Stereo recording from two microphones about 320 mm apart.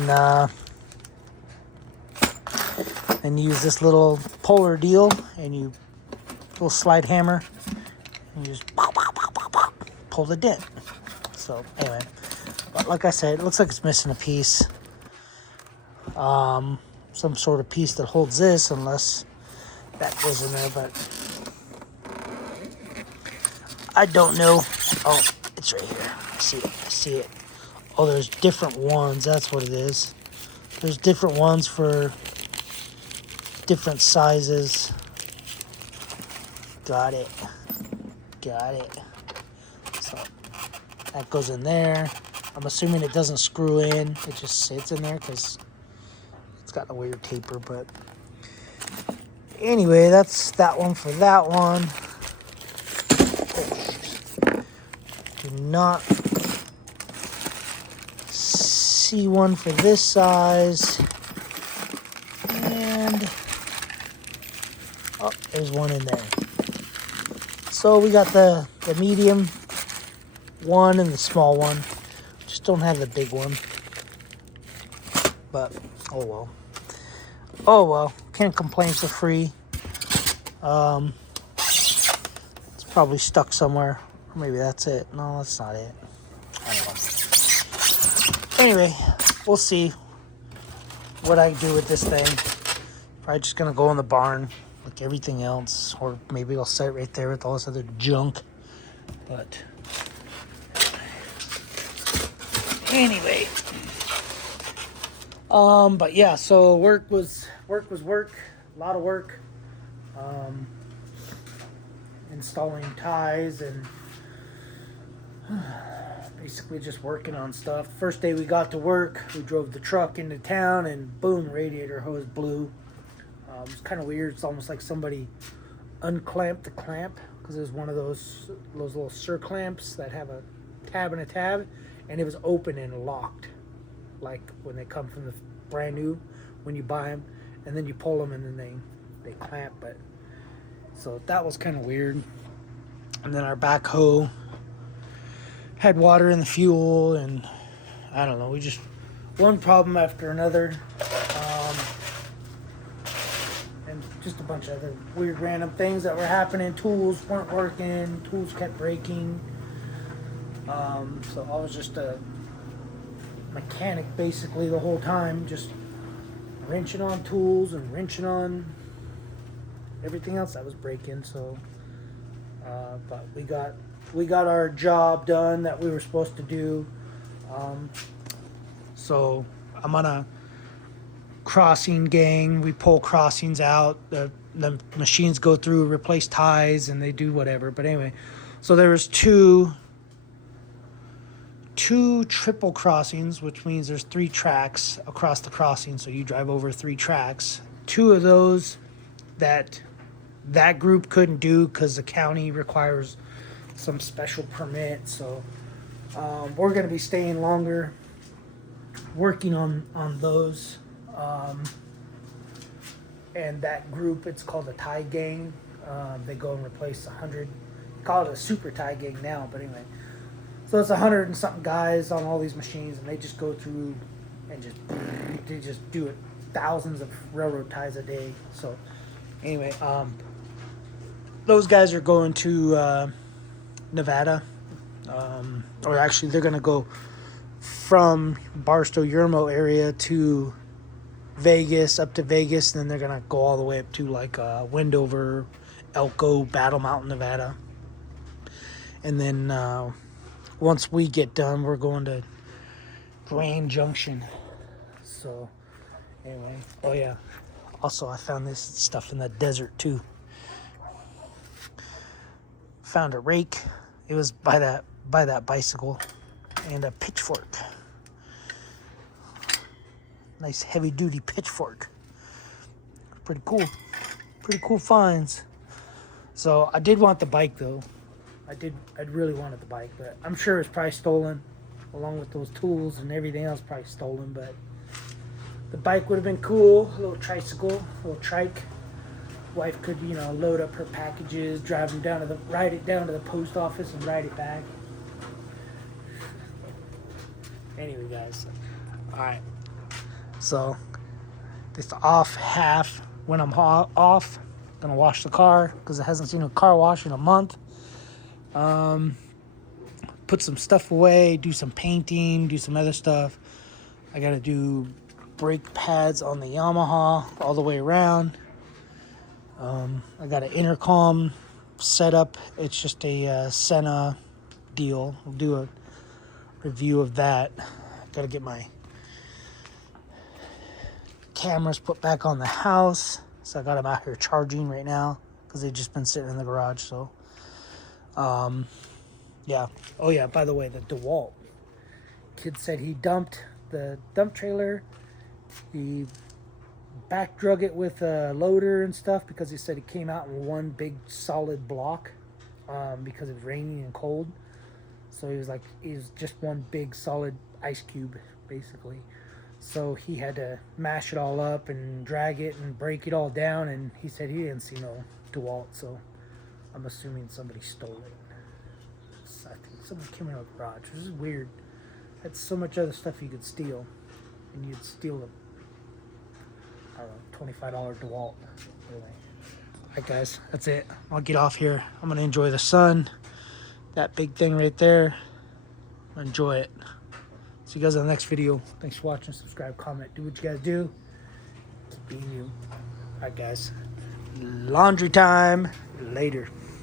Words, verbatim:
And, uh, and you use this little puller deal, and you little slide hammer, and you just pull the dent. So anyway, but like I said, it looks like it's missing a piece, um, some sort of piece that holds this, unless that goes in there. But I don't know. Oh, it's right here. I see it. I see it. Oh, there's different ones. That's what it is. There's different ones for different sizes. Got it. Got it. So that goes in there. I'm assuming it doesn't screw in. It just sits in there because it's got a weird taper. But anyway, that's that one for that one. Oh, do not see one for this size. And oh, there's one in there. So we got the, the medium one and the small one. Just don't have the big one. But, oh well. Oh well. Can't complain for free. Um, it's probably stuck somewhere. Or maybe that's it. No, that's not it. I don't know. Anyway, we'll see what I do with this thing. Probably just going to go in the barn like everything else. Or maybe I'll set it right there with all this other junk. But anyway, um, but yeah, so work was work was work, a lot of work, um, installing ties and basically just working on stuff. First day we got to work, we drove the truck into town, and boom, radiator hose blew. Um, it's kind of weird. It's almost like somebody unclamped the clamp, because it was one of those those little circlamps that have a tab and a tab. And it was open and locked, like when they come from the brand new, when you buy them, and then you pull them and then they they clamp. But so that was kind of weird. And then our backhoe had water in the fuel, and I don't know. We just one problem after another, um, and just a bunch of other weird random things that were happening. Tools weren't working. Tools kept breaking. Um, so I was just a mechanic basically the whole time, just wrenching on tools and wrenching on everything else that was breaking. So, uh, but we got we got our job done that we were supposed to do. Um, so I'm on a crossing gang. We pull crossings out. The the machines go through, replace ties, and they do whatever. But anyway, so there was two. two triple crossings, which means there's three tracks across the crossing, so you drive over three tracks. Two of those that that group couldn't do because the county requires some special permit, so um, we're going to be staying longer working on, on those. Um, and that group, it's called a Thai gang. Um, they go and replace a hundred, call it a super Thai gang now, but anyway. So it's a hundred and something guys on all these machines, and they just go through and just, they just do it thousands of railroad ties a day. So anyway, um, those guys are going to uh, Nevada, um, or actually they're going to go from Barstow-Yermo area to Vegas, up to Vegas, and then they're going to go all the way up to like uh, Wendover, Elko, Battle Mountain, Nevada. And then uh, once we get done, we're going to Grand Junction. So anyway, oh yeah, also I found this stuff in the desert too. Found a rake. It was by that by that bicycle, and a pitchfork. Nice heavy duty pitchfork. Pretty cool. Pretty cool finds. So I did want the bike though. I did I really wanted the bike, but I'm sure it's probably stolen, along with those tools and everything else probably stolen, but the bike would have been cool. A little tricycle, a little trike. Wife could, you know, load up her packages, drive them down to the, ride it down to the post office and ride it back. Anyway, guys. Alright. So, this off half, when I'm off, gonna wash the car, because it hasn't seen a car wash in a month. Um, put some stuff away, do some painting, do some other stuff. I gotta do brake pads on the Yamaha all the way around. Um, I got an intercom set up. It's just a uh, Sena deal. I'll do a review of that. Got to get my cameras put back on the house. So I got them out here charging right now because they've just been sitting in the garage. So, um, yeah. Oh yeah, by the way, the DeWalt. Kid said he dumped the dump trailer. He back drug it with a loader and stuff because he said it came out in one big solid block um, because it's raining and cold. So he was like, it was just one big solid ice cube basically. So he had to mash it all up and drag it and break it all down, and he said he didn't see no DeWalt, so I'm assuming somebody stole it. I think someone came in the garage, which is weird. Had so much other stuff you could steal, and you'd steal a I don't know, twenty-five dollar DeWalt. Anyway. Alright guys, that's it. I'll get off here. I'm going to enjoy the sun. That big thing right there. Enjoy it. See you guys on the next video. Thanks for watching. Subscribe, comment, do what you guys do. Keep being you. Alright guys. Laundry time. Later.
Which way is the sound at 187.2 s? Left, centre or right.
Left.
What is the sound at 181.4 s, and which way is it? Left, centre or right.
Speech, left.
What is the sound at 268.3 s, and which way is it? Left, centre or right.
Snort, left.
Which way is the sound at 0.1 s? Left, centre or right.
Centre.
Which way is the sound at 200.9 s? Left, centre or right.
Left.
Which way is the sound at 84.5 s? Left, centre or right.
Left.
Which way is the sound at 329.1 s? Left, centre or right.
Centre.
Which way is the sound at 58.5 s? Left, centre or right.
Centre.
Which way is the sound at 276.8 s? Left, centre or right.
Left.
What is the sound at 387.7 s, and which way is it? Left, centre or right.
Speech, left.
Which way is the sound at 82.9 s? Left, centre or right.
Centre.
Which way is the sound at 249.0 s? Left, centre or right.
Left.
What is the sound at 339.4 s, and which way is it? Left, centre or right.
Speech, centre.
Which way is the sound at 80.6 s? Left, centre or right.
Left.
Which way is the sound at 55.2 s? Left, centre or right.
Centre.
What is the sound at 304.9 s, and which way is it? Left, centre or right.
Speech, left.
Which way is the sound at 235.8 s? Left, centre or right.
Centre.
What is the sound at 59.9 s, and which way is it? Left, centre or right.
Speech, centre.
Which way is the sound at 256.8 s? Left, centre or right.
Left.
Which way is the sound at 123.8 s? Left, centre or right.
Centre.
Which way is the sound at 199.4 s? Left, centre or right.
Left.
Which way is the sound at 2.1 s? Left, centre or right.
Centre.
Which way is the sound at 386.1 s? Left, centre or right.
Centre.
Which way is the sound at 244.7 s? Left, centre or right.
Left.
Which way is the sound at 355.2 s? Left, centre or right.
Centre.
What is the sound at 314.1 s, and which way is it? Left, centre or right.
Speech, left.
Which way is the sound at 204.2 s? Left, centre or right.
Centre.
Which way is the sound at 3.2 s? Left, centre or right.
Centre.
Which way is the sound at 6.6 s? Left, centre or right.
Centre.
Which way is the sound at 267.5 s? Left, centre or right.
Left.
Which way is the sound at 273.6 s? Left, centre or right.
Left.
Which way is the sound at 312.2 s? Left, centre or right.
Left.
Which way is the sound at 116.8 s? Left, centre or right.
Centre.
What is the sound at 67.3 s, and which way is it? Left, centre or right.
Speech, centre.